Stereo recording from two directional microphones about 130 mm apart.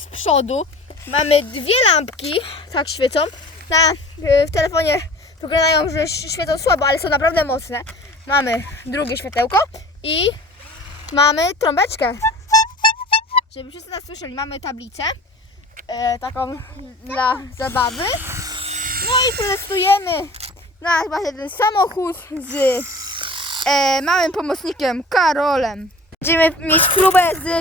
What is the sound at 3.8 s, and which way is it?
Speech, 25° left (ahead or behind).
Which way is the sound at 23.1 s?
40° right (ahead or behind).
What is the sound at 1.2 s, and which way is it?
A woman's voice, 50° left (ahead or behind).